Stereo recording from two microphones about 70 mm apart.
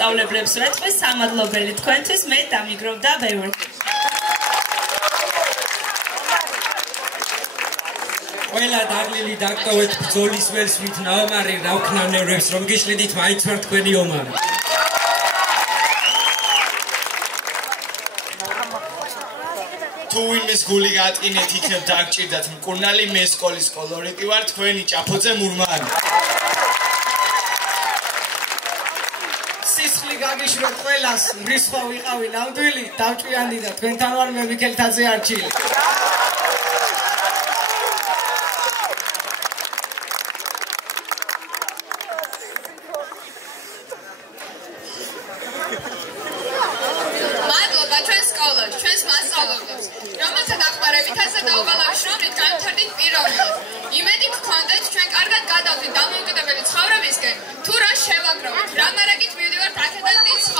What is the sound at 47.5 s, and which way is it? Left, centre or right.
Chatter, centre.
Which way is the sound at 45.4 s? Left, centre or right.
Right.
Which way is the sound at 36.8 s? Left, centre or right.
Right.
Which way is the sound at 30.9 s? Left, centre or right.
Centre.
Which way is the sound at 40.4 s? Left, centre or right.
Right.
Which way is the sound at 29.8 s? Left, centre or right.
Centre.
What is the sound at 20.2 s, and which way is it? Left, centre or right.
A man's voice, centre.